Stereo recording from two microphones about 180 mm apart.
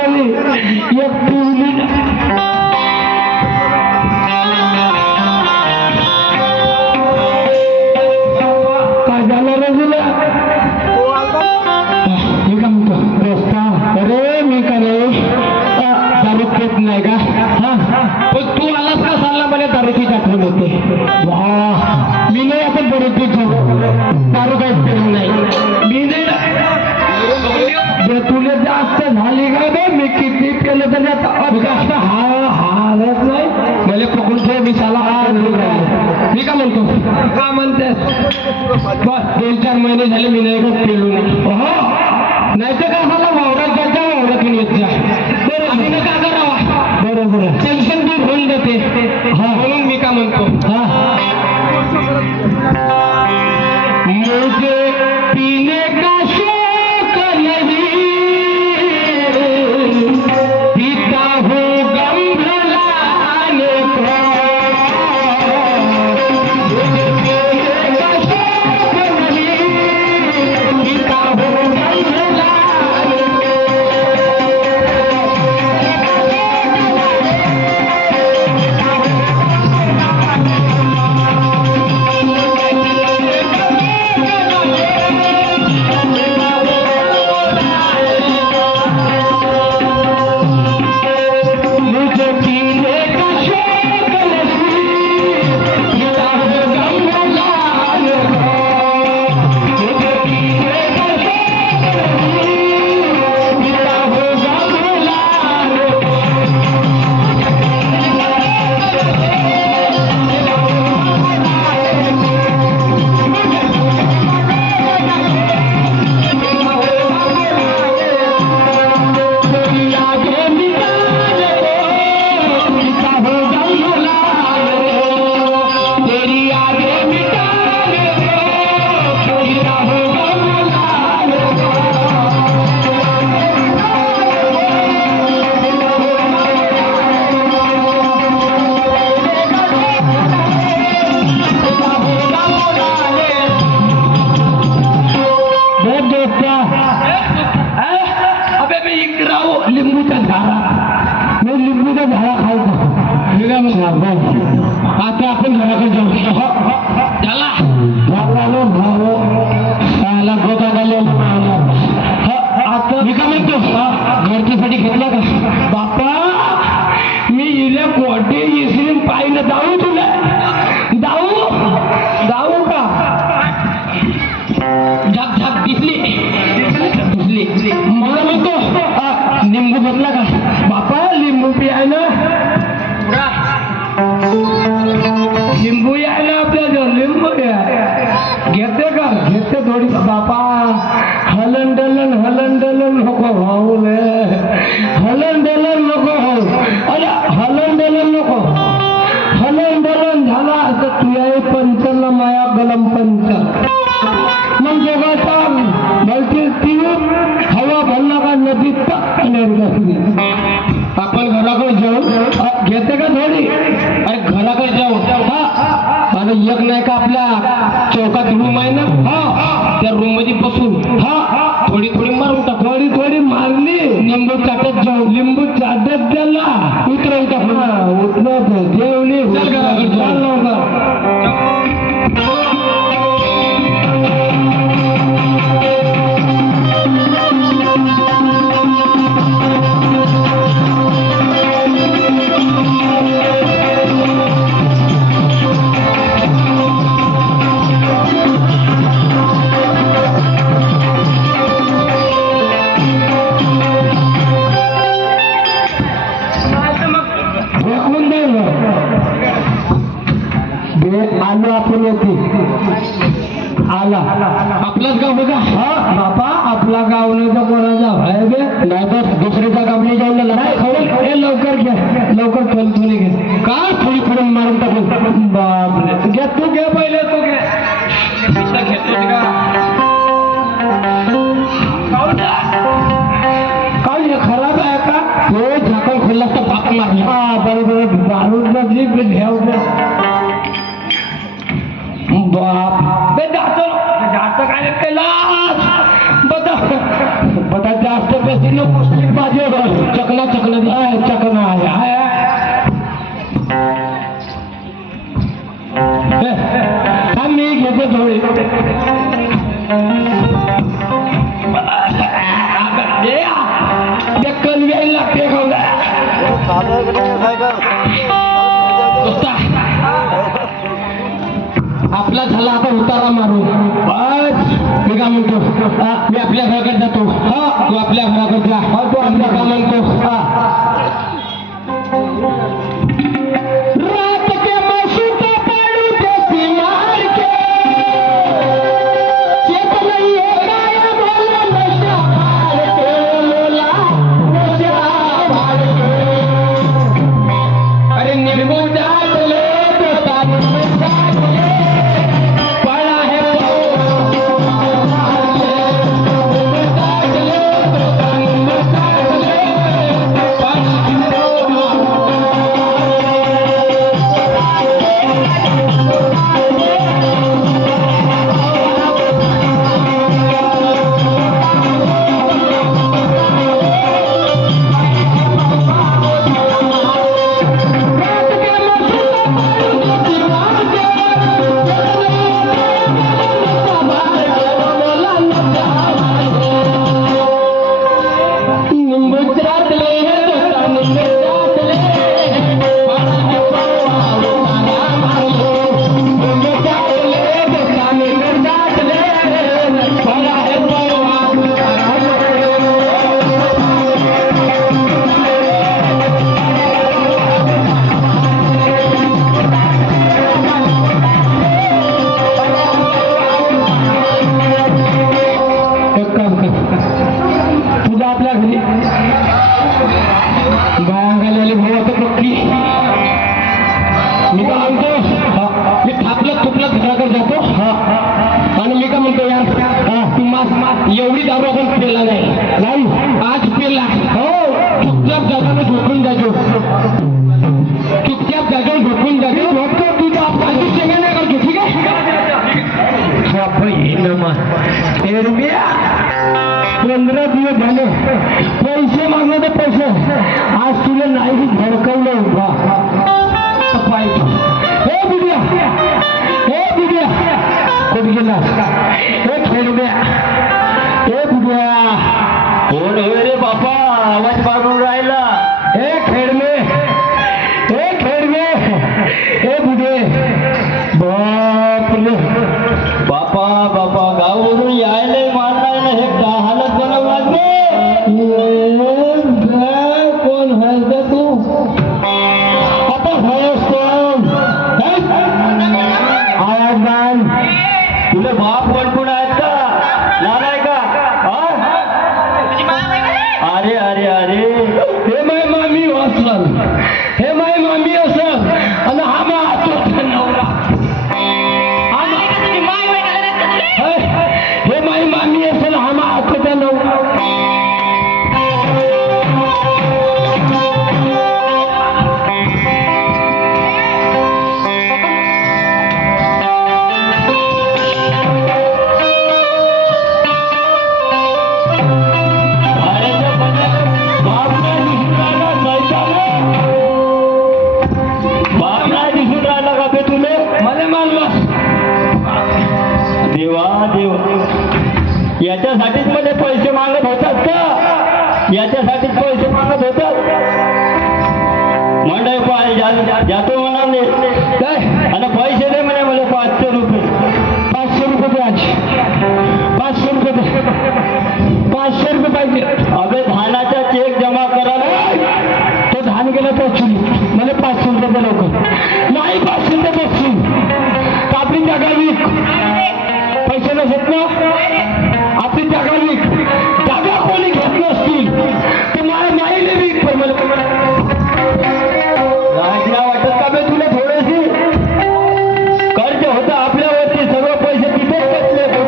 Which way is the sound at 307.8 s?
20° left (ahead or behind).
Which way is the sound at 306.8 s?
20° left (ahead or behind).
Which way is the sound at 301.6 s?
20° left (ahead or behind).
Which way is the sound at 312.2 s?
20° left (ahead or behind).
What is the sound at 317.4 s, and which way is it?
Music, 25° left (ahead or behind).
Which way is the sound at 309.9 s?
25° left (ahead or behind).